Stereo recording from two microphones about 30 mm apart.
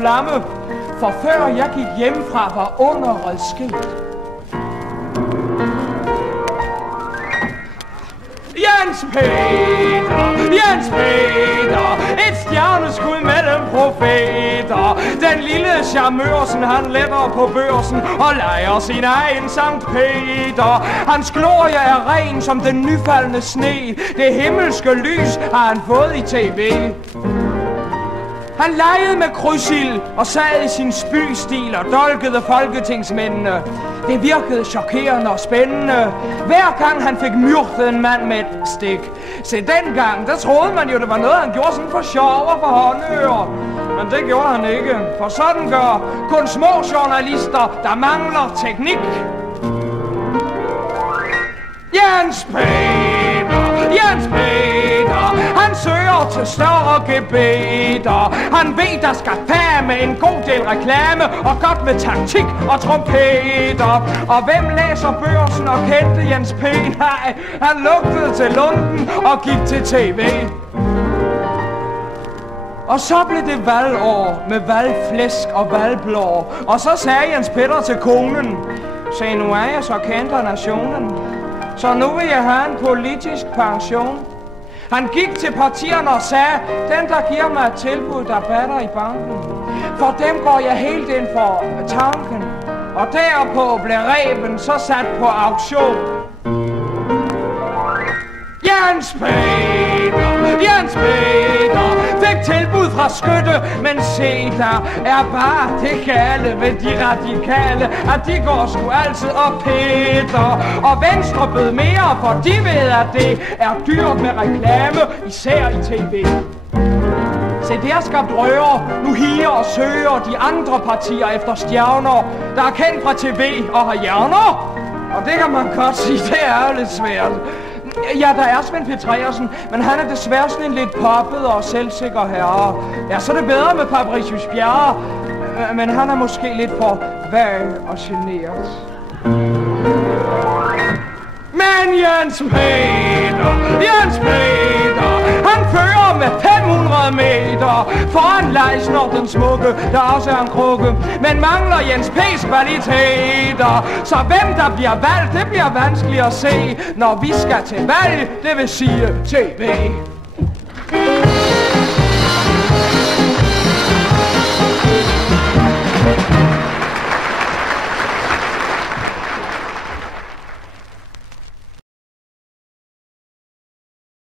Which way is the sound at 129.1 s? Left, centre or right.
Centre.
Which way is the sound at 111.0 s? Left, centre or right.
Centre.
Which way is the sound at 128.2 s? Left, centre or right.
Centre.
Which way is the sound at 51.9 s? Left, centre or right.
Centre.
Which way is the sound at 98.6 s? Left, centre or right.
Centre.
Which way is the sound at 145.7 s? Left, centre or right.
Centre.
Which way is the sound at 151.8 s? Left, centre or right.
Centre.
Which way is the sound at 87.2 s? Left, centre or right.
Centre.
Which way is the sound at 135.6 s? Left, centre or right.
Centre.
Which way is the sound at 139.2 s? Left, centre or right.
Centre.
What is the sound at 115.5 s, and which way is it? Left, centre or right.
Music, centre.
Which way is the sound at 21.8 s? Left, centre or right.
Centre.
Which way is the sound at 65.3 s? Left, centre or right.
Centre.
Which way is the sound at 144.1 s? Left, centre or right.
Centre.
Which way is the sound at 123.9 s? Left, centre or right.
Centre.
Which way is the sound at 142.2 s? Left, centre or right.
Centre.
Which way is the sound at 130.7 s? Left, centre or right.
Centre.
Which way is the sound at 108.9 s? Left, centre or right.
Centre.